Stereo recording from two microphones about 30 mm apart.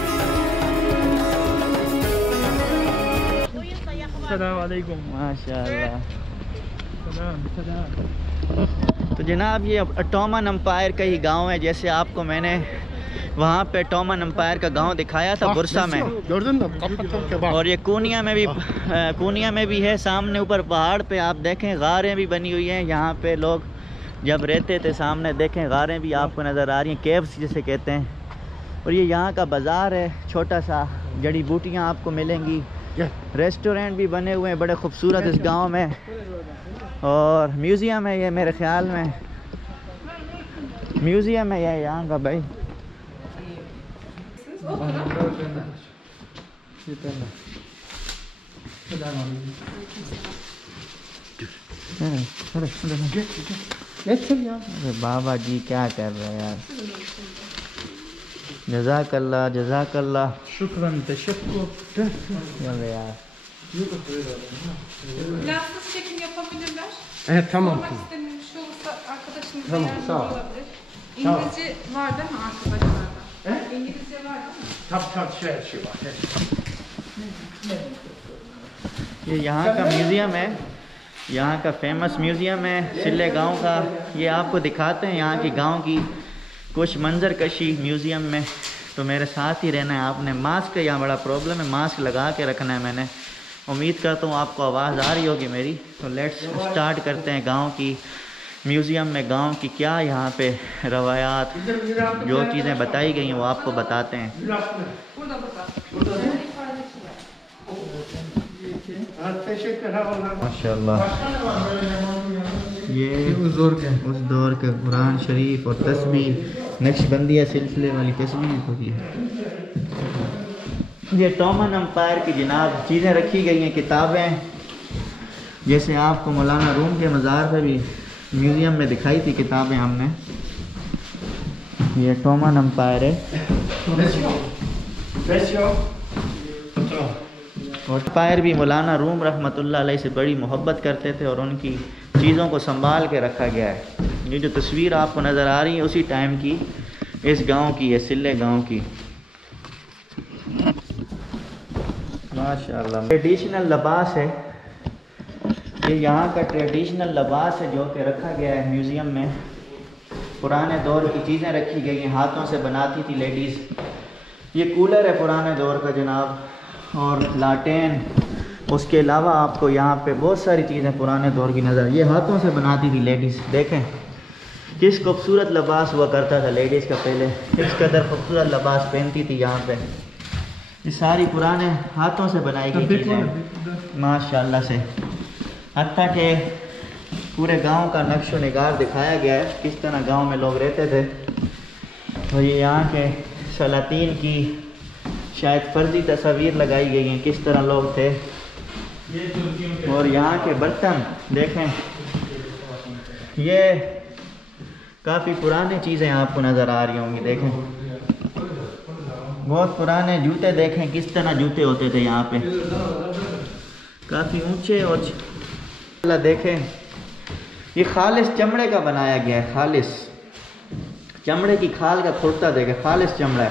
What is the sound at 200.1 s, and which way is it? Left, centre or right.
A man's voice, right.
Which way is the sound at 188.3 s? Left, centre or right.
Right.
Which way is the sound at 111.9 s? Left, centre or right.
Right.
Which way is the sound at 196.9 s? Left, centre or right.
Right.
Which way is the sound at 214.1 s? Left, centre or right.
Right.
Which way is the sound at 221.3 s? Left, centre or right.
Right.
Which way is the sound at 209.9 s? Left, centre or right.
Right.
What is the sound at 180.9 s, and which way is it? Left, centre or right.
Speech, right.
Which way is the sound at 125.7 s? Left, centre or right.
Right.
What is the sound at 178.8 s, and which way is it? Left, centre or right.
A man's voice, right.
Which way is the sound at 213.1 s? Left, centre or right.
Right.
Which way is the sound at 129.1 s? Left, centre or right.
Right.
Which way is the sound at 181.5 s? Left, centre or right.
Right.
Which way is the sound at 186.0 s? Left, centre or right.
Right.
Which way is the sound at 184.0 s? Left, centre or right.
Right.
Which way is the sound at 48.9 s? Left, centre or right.
Right.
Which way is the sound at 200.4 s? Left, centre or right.
Right.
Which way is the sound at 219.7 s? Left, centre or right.
Left.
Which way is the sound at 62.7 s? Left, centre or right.
Right.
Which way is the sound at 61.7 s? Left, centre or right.
Right.